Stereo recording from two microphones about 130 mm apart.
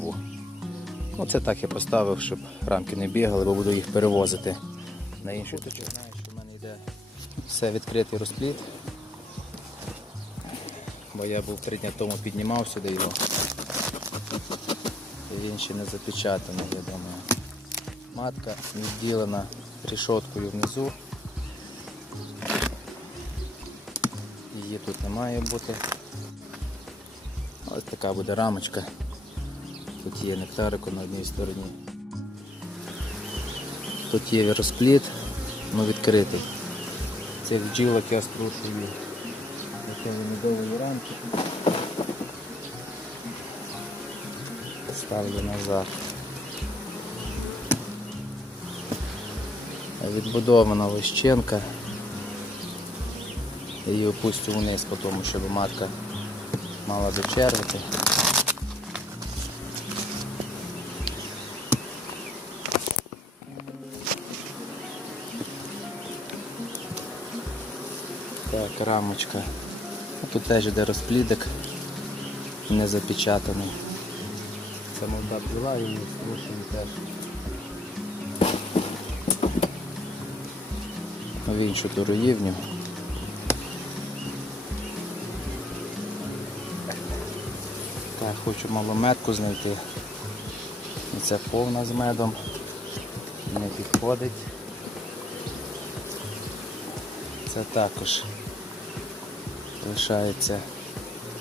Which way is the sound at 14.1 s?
40° left (ahead or behind).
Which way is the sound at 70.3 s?
35° left (ahead or behind).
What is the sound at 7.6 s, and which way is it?
Speech, 50° left (ahead or behind).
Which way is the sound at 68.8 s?
50° left (ahead or behind).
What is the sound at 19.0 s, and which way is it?
Speech, 30° left (ahead or behind).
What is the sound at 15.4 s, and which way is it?
Speech, 45° left (ahead or behind).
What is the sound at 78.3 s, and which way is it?
Music, 50° left (ahead or behind).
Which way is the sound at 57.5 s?
Centre (ahead or behind).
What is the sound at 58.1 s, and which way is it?
Crunch, centre (ahead or behind).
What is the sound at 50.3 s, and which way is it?
Speech, 35° left (ahead or behind).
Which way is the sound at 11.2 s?
65° left (ahead or behind).